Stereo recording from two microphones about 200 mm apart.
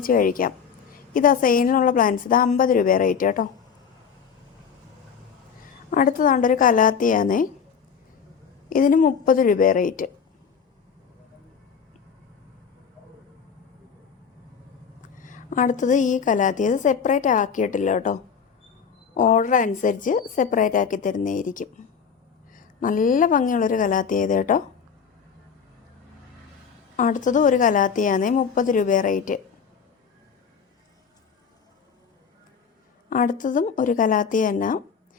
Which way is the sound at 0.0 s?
45° left (ahead or behind).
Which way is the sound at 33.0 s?
40° left (ahead or behind).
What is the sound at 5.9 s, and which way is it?
A woman's voice, 40° left (ahead or behind).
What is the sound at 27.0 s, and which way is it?
A woman's voice, 40° left (ahead or behind).